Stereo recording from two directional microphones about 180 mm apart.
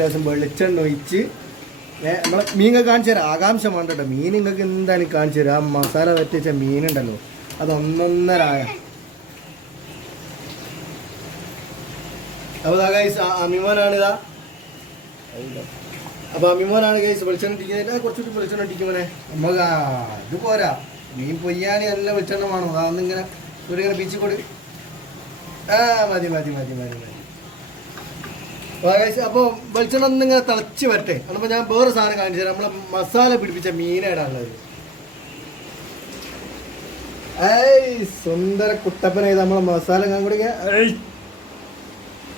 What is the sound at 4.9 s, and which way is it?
Speech, 70° right (ahead or behind).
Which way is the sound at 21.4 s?
70° right (ahead or behind).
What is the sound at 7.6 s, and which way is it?
Speech, 70° right (ahead or behind).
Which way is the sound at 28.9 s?
55° right (ahead or behind).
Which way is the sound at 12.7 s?
70° right (ahead or behind).